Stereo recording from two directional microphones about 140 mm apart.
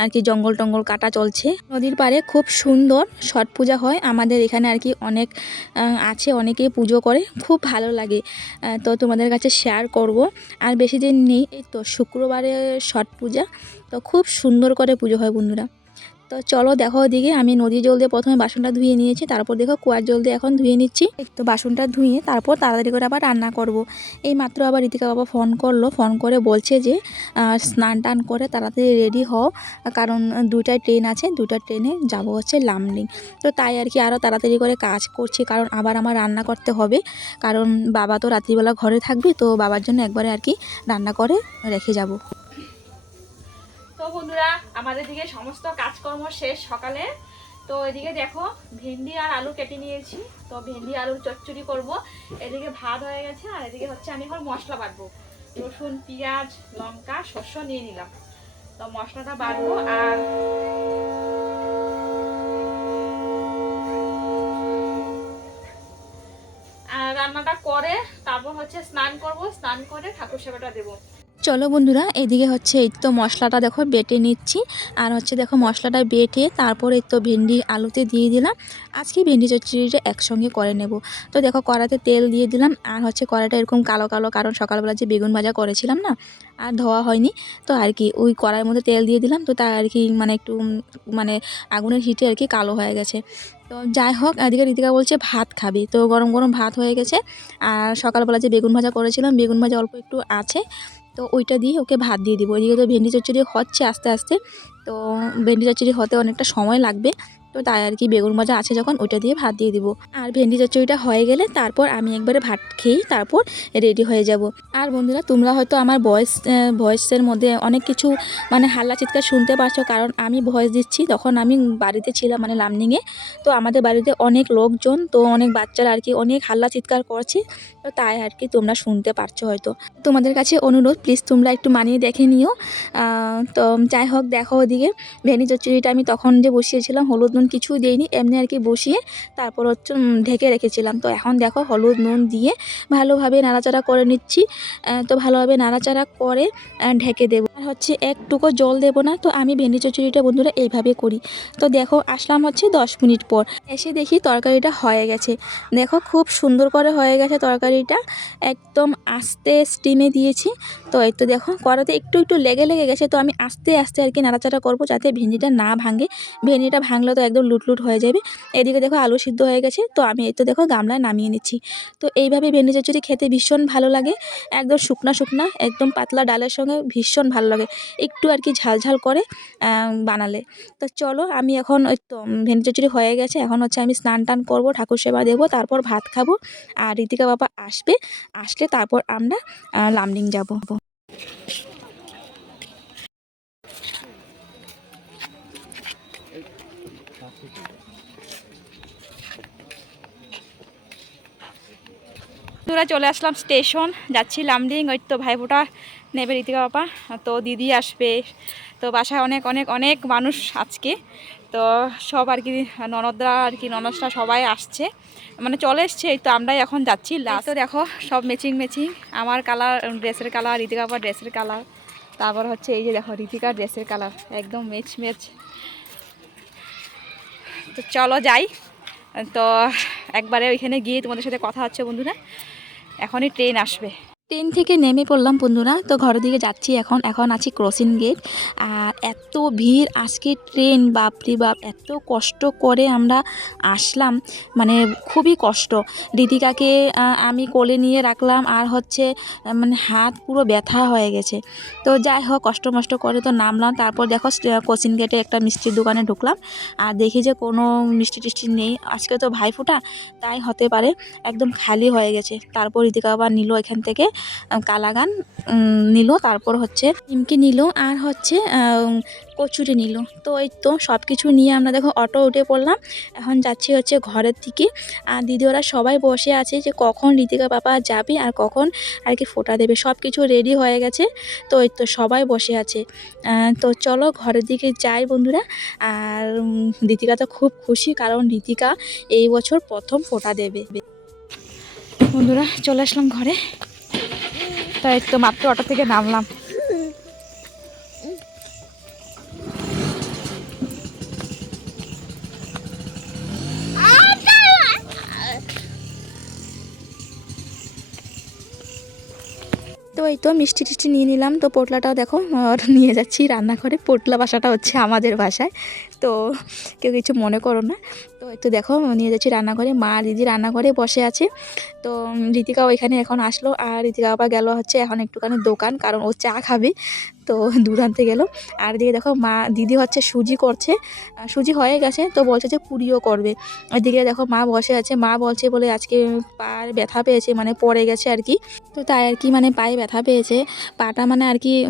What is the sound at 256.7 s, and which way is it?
Speech, 50° left (ahead or behind).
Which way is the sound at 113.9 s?
30° left (ahead or behind).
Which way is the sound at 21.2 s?
20° left (ahead or behind).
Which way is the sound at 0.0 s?
25° left (ahead or behind).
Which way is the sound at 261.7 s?
55° left (ahead or behind).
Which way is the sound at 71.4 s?
25° left (ahead or behind).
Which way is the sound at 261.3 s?
30° left (ahead or behind).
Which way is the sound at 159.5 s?
25° left (ahead or behind).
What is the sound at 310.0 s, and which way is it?
Speech, 20° left (ahead or behind).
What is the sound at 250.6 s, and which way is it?
Speech, 30° left (ahead or behind).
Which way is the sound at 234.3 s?
30° left (ahead or behind).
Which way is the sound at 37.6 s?
15° left (ahead or behind).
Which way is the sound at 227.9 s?
Centre (ahead or behind).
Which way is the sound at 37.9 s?
30° left (ahead or behind).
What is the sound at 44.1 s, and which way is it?
A woman's voice, centre (ahead or behind).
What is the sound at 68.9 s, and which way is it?
A woman's voice, centre (ahead or behind).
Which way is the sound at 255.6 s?
30° left (ahead or behind).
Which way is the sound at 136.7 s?
25° left (ahead or behind).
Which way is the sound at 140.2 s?
30° left (ahead or behind).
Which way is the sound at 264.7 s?
30° left (ahead or behind).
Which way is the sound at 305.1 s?
85° left.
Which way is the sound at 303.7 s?
55° left (ahead or behind).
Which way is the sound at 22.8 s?
20° left (ahead or behind).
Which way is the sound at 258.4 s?
50° left (ahead or behind).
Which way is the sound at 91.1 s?
30° left (ahead or behind).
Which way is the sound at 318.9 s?
25° left (ahead or behind).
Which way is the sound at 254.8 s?
50° left (ahead or behind).